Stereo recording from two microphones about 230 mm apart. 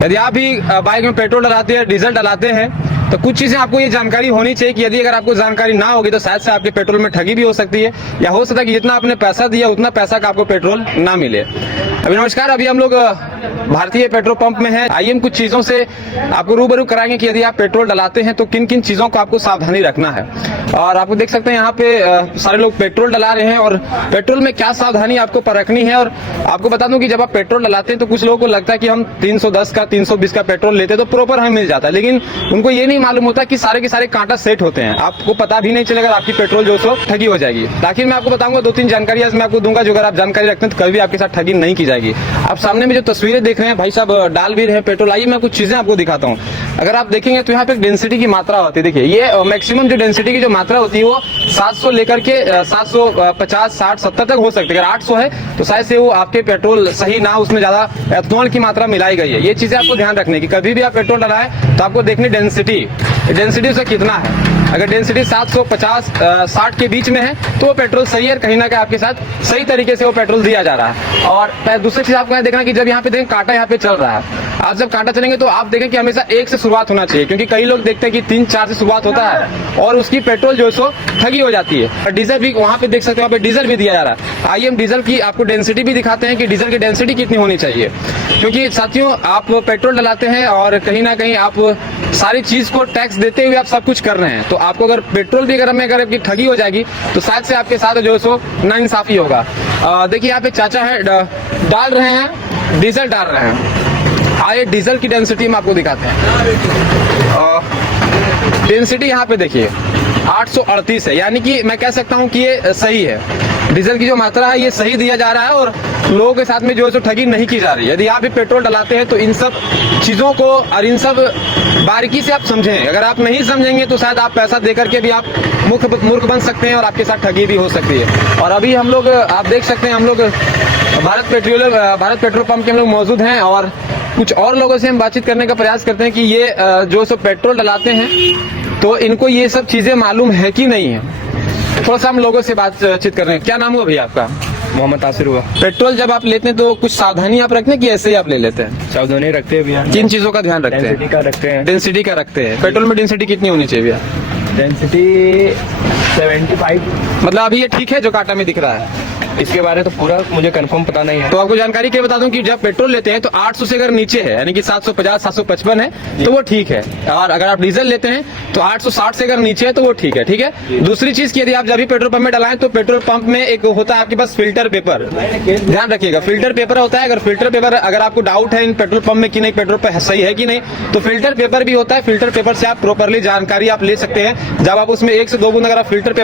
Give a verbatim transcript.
यदि आप भी बाइक में पेट्रोल डलाते हैं, डीजल डलाते हैं, तो कुछ चीजें आपको ये जानकारी होनी चाहिए कि यदि अगर आपको जानकारी ना होगी तो शायद से आपके पेट्रोल में ठगी भी हो सकती है, या हो सकता है कि जितना आपने पैसा दिया उतना पैसा का आपको पेट्रोल ना मिले। अभी नमस्कार, अभी हम लोग भारतीय पेट्रोल पंप में हैं। आइए हम कुछ चीजों से आपको रूबरू कराएंगे कि यदि आप पेट्रोल डलाते हैं तो किन किन चीजों को आपको सावधानी रखना है। और आपको देख सकते हैं यहाँ पे सारे लोग पेट्रोल डला रहे हैं, और पेट्रोल में क्या सावधानी आपको परखनी है। और आपको बता दूं कि जब आप पेट्रोल डलाते हैं तो कुछ लोगों को लगता है कि हम तीन सौ दस का तीन सौ बीस का पेट्रोल लेते हैं तो प्रॉपर हमें मिल जाता है, लेकिन उनको ये नहीं मालूम होता कि सारे के सारे कांटा सेट होते हैं। आपको पता भी नहीं चलेगा, आपकी पेट्रोल जो सो ठगी हो जाएगी। आखिर मैं आपको बताऊंगा दो तीन जानकारी आज मैं आपको दूंगा, जो अगर आप जानकारी रखते हैं तो कभी भी आपके साथ ठगी नहीं की जाएगी। आप सामने में जो तस्वीरें देख रहे हैं, भाई साहब डाल भी रहे हैं पेट्रोल। आइए मैं कुछ चीजें आपको दिखाता हूँ। अगर आप देखेंगे तो यहाँ पे डेंसिटी की मात्रा होती है। देखिए ये मैक्सिमम जो डेंसिटी की जो मात्रा होती है वो सात सौ लेकर के सात सौ पचास साठ सत्तर तक हो सकती है। अगर आठ सौ है तो शायद से वो आपके पेट्रोल सही ना, उसमें ज्यादा एथनॉल की मात्रा मिलाई गई है। ये चीजें आपको ध्यान रखने की, कभी भी आप पेट्रोल डलाएं तो आपको देखनी डेंसिटी, डेंसिटी उसका कितना है। अगर डेंसिटी सात सौ पचास साठ के बीच में है तो वो पेट्रोल सही है, कहीं ना कहीं आपके साथ सही तरीके से वो पेट्रोल दिया जा रहा है। और दूसरी चीज आपको देखना कि जब यहाँ पे देखें कांटा यहाँ पे चल रहा है, आप जब कांटा चलेंगे तो आप देखें कि हमेशा एक से शुरुआत होना चाहिए, क्योंकि कई लोग देखते हैं कि तीन चार से शुरुआत होता है और उसकी पेट्रोल जो है सो ठगी हो जाती है। डीजल भी वहाँ पे देख सकते हो, वहाँ पे डीजल भी दिया जा रहा है। आइए हम डीजल की आपको डेंसिटी भी दिखाते हैं कि डीजल की डेंसिटी कितनी होनी चाहिए, क्योंकि साथियों आप पेट्रोल डलाते हैं और कहीं ना कहीं आप सारी चीज को टैक्स देते हुए आप सब कुछ कर रहे हैं, तो आपको अगर पेट्रोल भी अगर में अगर आपकी ठगी हो जाएगी तो शायद से आपके साथ जो है सो नाइंसाफी होगा। देखिए यहाँ पे चाचा है डाल रहे हैं, डीजल डाल रहे हैं। आइए डीजल की डेंसिटी हम आपको दिखाते हैं। डेंसिटी यहाँ पे देखिए आठ सौ अड़तीस है, यानी कि मैं कह सकता हूँ कि ये सही है। डीजल की जो मात्रा है ये सही दिया जा रहा है और लोगों के साथ में जो है तो ठगी नहीं की जा रही है। यदि आप भी पेट्रोल डलाते हैं तो इन सब चीजों को और इन सब बारीकी से आप समझें। अगर आप नहीं समझेंगे तो शायद आप पैसा देकर के भी आप मूर्ख मूर्ख बन सकते हैं और आपके साथ ठगी भी हो सकती है। और अभी हम लोग आप देख सकते हैं, हम लोग Bharat petrol Bharat petrol pump के हम लोग मौजूद हैं और कुछ और लोगों से हम बातचीत करने का प्रयास करते हैं कि ये जो सब पेट्रोल डलाते हैं तो इनको ये सब चीजें मालूम है कि नहीं है। थोड़ा सा हम लोगों से बातचीत कर रहे हैं। क्या नाम हुआ भैया आपका? मोहम्मद आसिर हुआ। पेट्रोल जब आप लेते हैं तो कुछ सावधानी आप रखते हैं कि ऐसे ही आप ले लेते हैं? सावधानी रखते हैं भैया। किन चीजों का ध्यान रखते हैं? डेंसिटी का रखते हैं। डेंसिटी का रखते हैं। पेट्रोल में डेंसिटी कितनी होनी चाहिए भैया? डेंसिटी पचहत्तर। मतलब अभी ये ठीक है जो कांटा में दिख रहा है? इसके बारे में तो पूरा मुझे कंफर्म पता नहीं है। तो आपको जानकारी क्या बता दूं कि जब पेट्रोल लेते हैं तो आठ सौ से अगर नीचे है, यानी कि सात सौ पचास सात सौ पचपन है तो वो ठीक है। और अगर आप डीजल लेते हैं तो आठ सौ साठ से अगर नीचे है तो वो ठीक है। ठीक है। दूसरी चीज की यदि आप जब भी पेट्रोल पंप में डलाएं तो पेट्रोल पंप में एक होता है आपके पास फिल्टर पेपर, ध्यान रखिएगा। फिल्टर पेपर होता है, अगर फिल्टर पेपर अगर आपको डाउट है इन पेट्रोल पंप में कि नहीं पेट्रोल पे सही है कि नहीं, तो फिल्टर पेपर भी होता है। फिल्टर पेपर से आप प्रॉपरली जानकारी आप ले सकते हैं। जब आप उसमें एक से दो बूंद अगर आप फिल्टर पेपर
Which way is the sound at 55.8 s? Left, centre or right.
Left.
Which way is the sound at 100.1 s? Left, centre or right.
Left.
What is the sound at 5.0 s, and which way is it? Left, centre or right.
A man's voice, left.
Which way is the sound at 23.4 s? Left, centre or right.
Left.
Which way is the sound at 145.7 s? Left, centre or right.
Left.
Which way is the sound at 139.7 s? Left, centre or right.
Left.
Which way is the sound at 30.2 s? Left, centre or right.
Left.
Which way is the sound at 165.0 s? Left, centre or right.
Left.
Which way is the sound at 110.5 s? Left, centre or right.
Left.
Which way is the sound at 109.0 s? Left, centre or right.
Left.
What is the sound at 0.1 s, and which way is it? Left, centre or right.
A man's voice, left.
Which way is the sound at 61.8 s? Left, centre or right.
Left.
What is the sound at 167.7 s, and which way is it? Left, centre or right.
A man's voice, left.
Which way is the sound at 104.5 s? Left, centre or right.
Left.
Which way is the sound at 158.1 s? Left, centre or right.
Centre.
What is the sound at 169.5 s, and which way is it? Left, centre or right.
Speech, left.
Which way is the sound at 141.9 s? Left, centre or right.
Left.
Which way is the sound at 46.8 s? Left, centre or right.
Left.